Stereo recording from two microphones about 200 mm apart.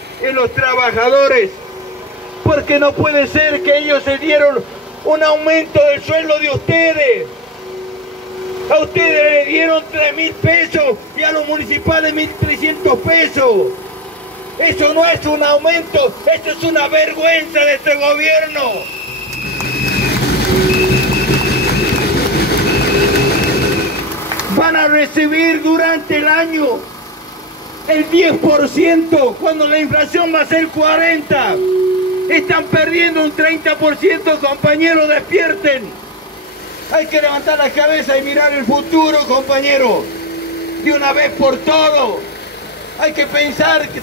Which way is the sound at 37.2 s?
55° left (ahead or behind).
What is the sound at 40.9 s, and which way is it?
A man's voice, 55° left (ahead or behind).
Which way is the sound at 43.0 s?
60° left (ahead or behind).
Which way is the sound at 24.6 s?
55° right (ahead or behind).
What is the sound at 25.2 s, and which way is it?
A man's voice, 55° right (ahead or behind).